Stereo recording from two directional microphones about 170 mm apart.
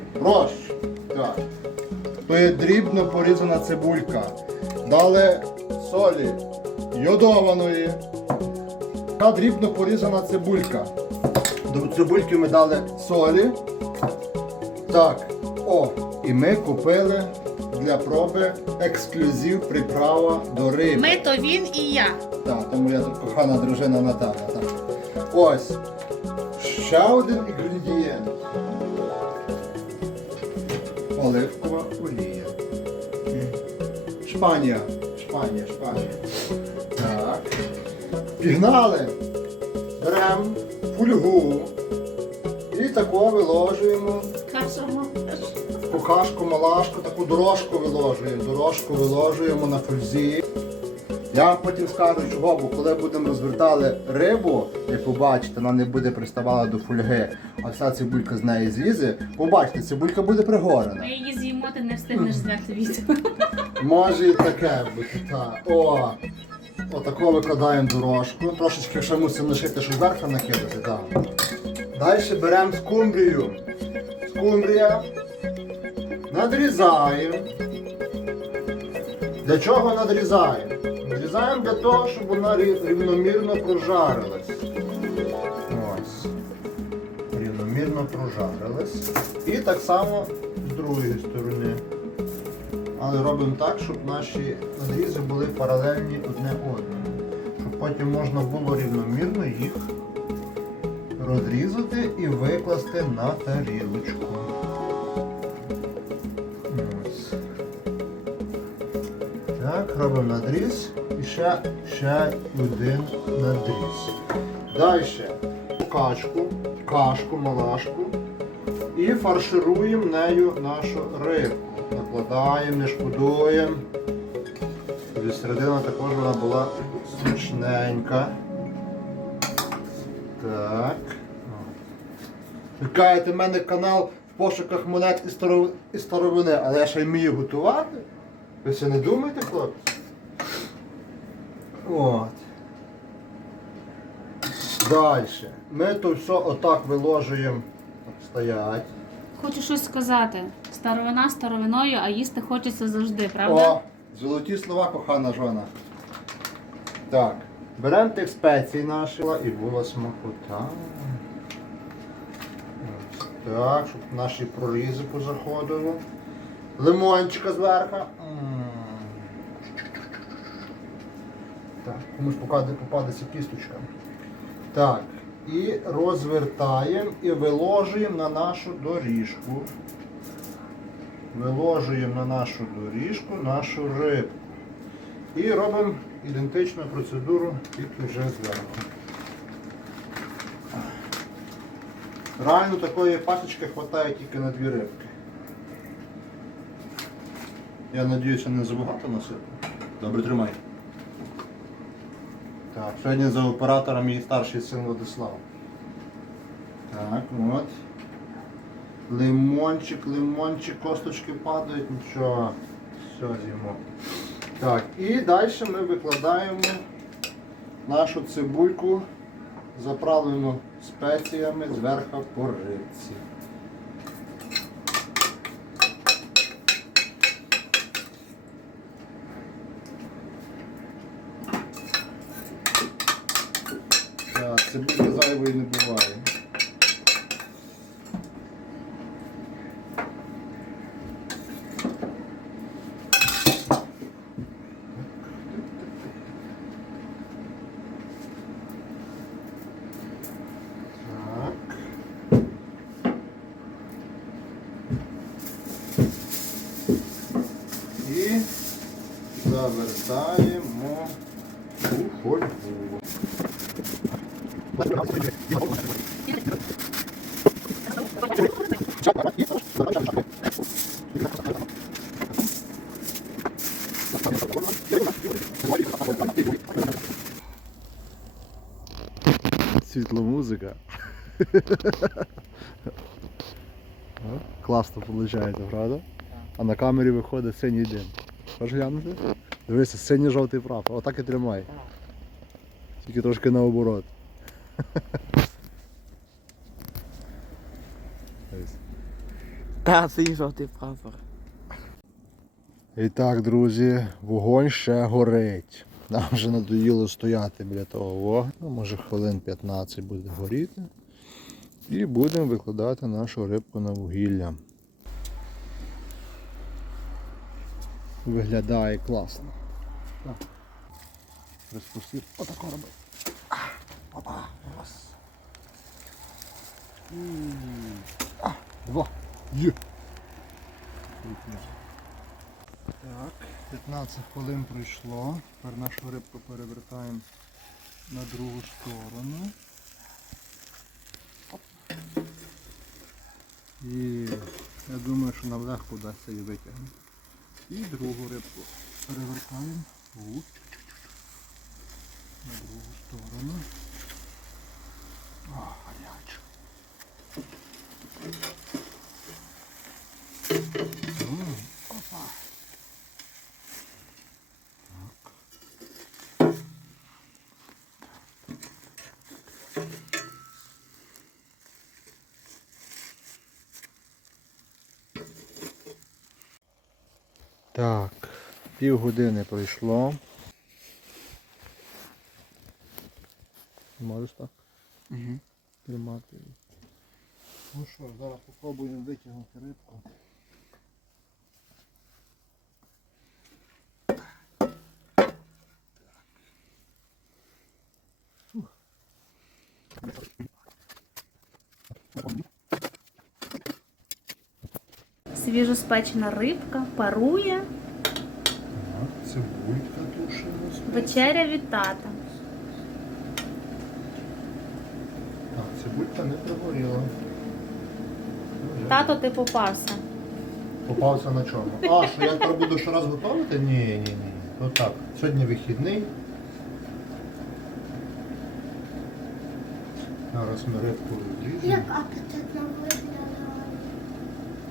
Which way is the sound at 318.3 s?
65° left (ahead or behind).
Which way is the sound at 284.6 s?
15° left (ahead or behind).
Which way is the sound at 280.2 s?
10° left (ahead or behind).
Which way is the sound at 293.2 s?
15° left (ahead or behind).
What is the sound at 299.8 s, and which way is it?
Speech, 30° right (ahead or behind).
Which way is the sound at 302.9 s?
5° right (ahead or behind).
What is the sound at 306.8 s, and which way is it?
Speech, 15° left (ahead or behind).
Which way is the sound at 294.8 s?
15° left (ahead or behind).